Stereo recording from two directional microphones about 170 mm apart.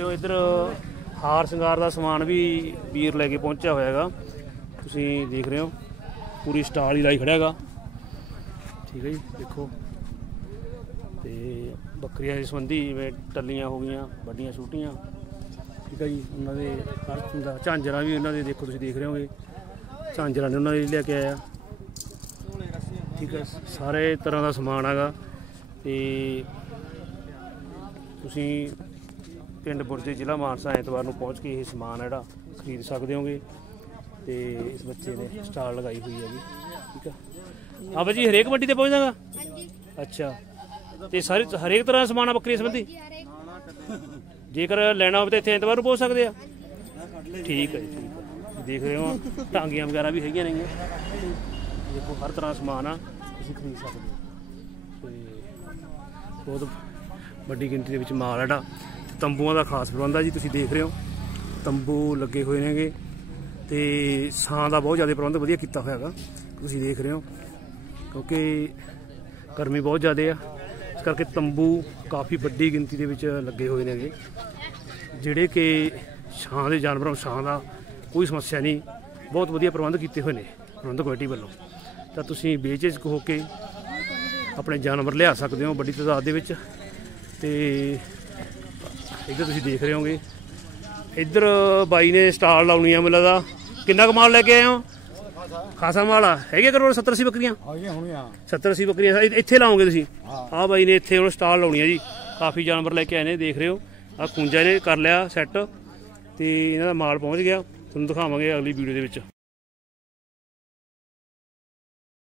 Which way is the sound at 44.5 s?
10° left (ahead or behind).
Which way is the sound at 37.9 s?
10° left (ahead or behind).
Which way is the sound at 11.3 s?
10° left (ahead or behind).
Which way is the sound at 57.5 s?
5° right (ahead or behind).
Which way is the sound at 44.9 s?
10° left (ahead or behind).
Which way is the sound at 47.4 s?
10° left (ahead or behind).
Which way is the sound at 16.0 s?
10° left (ahead or behind).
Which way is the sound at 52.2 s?
5° left (ahead or behind).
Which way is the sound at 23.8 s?
Centre (ahead or behind).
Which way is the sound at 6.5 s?
55° left (ahead or behind).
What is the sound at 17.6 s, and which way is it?
Speech, 15° left (ahead or behind).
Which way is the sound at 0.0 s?
30° left (ahead or behind).